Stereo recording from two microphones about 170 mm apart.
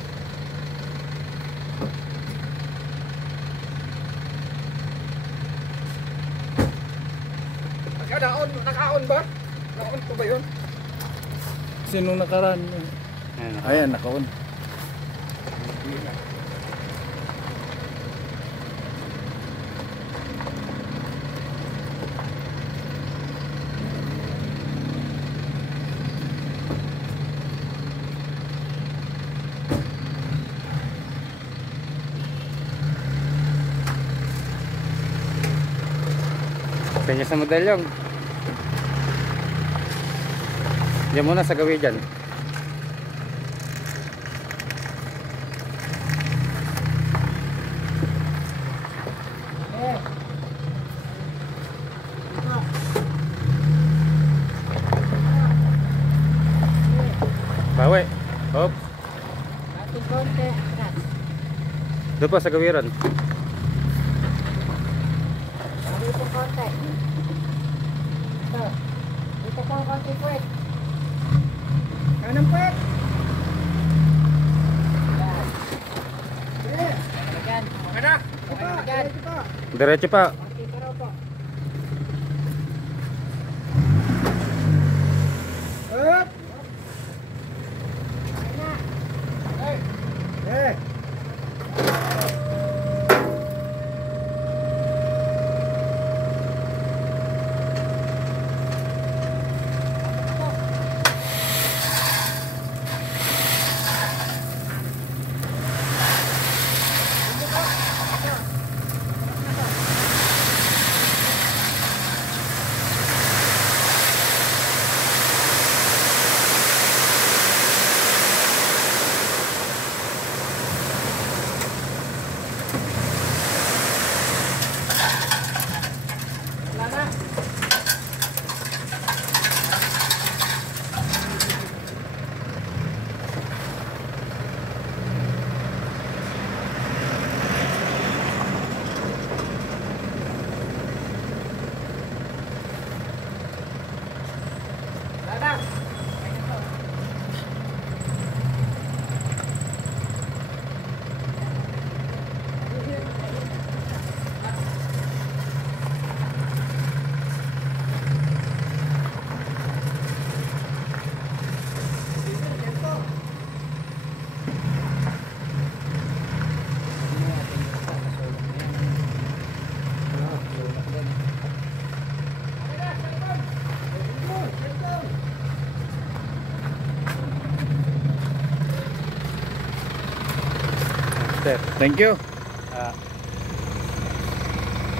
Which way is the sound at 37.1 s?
5° left (ahead or behind).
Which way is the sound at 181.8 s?
50° right (ahead or behind).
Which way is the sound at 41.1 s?
5° left (ahead or behind).